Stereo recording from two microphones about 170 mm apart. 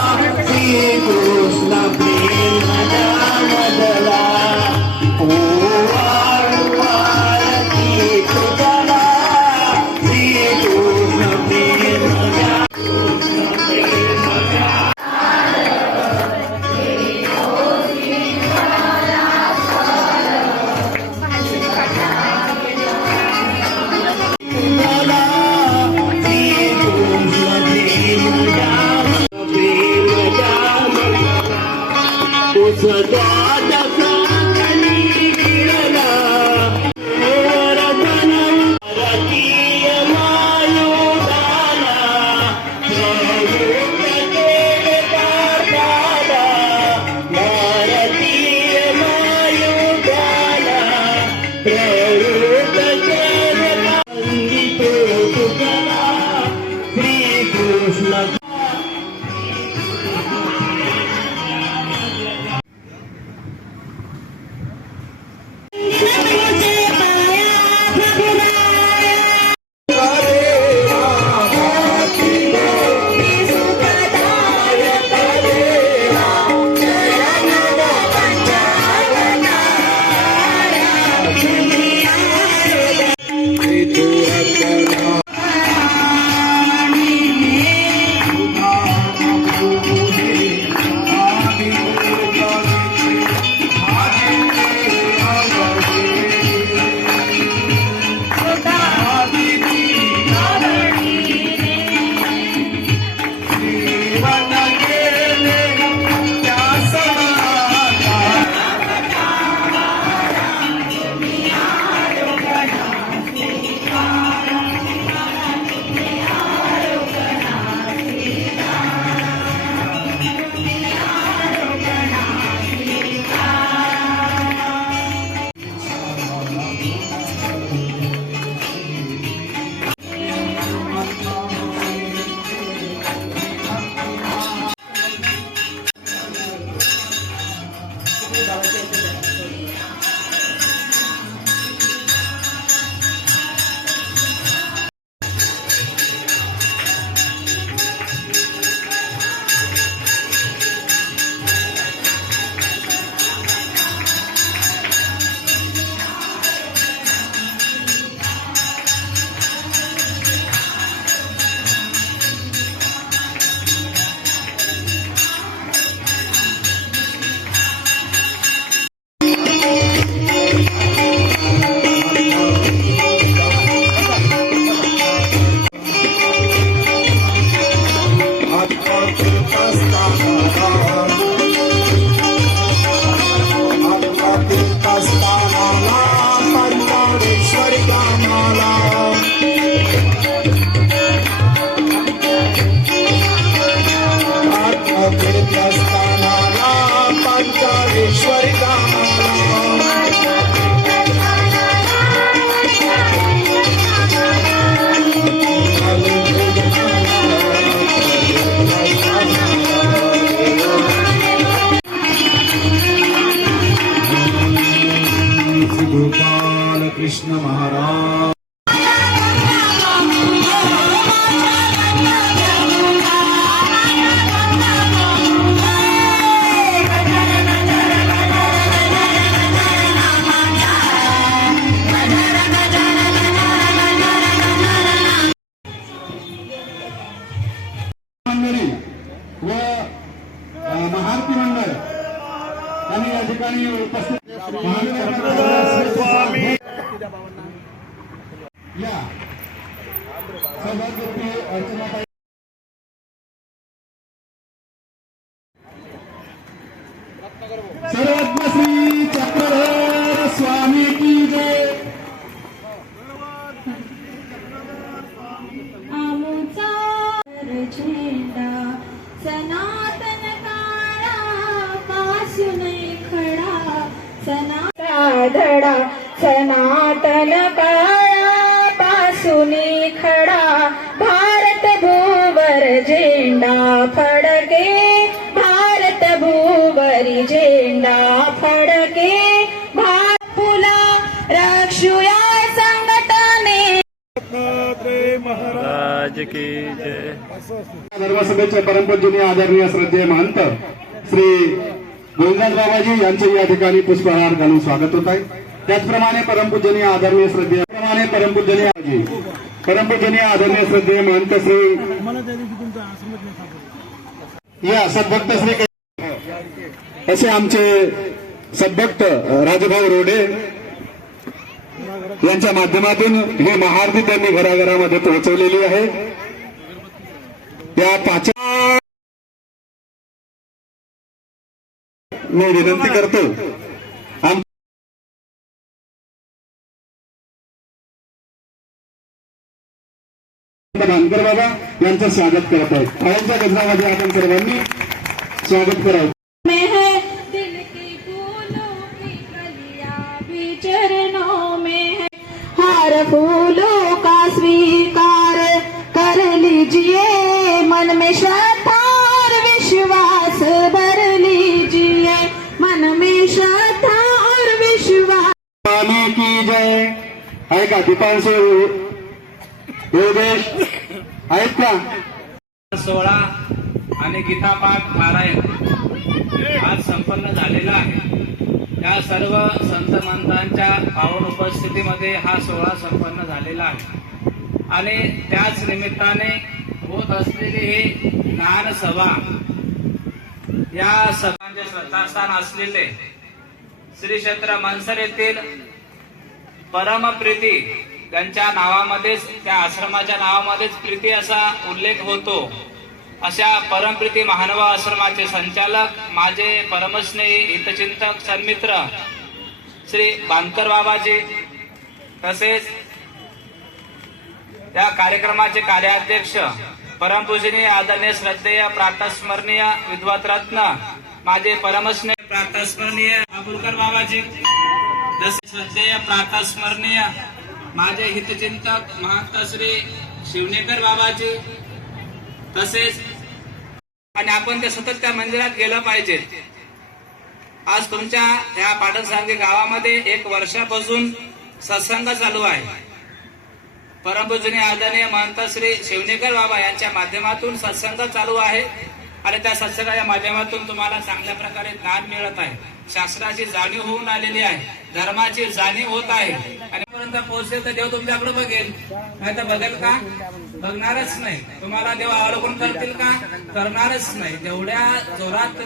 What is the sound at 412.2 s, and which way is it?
A man's voice, 40° right (ahead or behind).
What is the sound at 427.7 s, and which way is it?
A man's voice, 50° right (ahead or behind).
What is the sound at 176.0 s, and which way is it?
Music, 35° left (ahead or behind).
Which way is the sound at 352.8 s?
30° left (ahead or behind).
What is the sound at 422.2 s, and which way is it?
Speech, 40° left (ahead or behind).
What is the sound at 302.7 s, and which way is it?
A man's voice, 35° left (ahead or behind).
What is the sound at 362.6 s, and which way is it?
Music, 30° left (ahead or behind).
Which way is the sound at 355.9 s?
20° left (ahead or behind).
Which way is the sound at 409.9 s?
40° right (ahead or behind).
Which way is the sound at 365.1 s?
35° left (ahead or behind).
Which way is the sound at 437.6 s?
90° right.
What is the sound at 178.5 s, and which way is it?
Music, 45° left (ahead or behind).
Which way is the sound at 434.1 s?
90° right.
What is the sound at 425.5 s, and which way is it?
A man's voice, 40° right (ahead or behind).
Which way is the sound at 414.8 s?
40° right (ahead or behind).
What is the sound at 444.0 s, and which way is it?
A man's voice, 90° right.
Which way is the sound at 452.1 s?
90° right.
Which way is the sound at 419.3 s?
40° right (ahead or behind).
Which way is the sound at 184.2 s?
40° left (ahead or behind).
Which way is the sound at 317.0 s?
45° left (ahead or behind).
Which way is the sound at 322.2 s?
40° left (ahead or behind).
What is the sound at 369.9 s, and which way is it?
A man's voice, 35° left (ahead or behind).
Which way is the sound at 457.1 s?
65° left (ahead or behind).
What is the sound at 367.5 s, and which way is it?
A man's voice, 35° left (ahead or behind).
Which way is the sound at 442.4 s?
90° right.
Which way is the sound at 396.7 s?
25° right (ahead or behind).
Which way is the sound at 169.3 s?
50° left (ahead or behind).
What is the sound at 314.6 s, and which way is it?
A man's voice, 40° left (ahead or behind).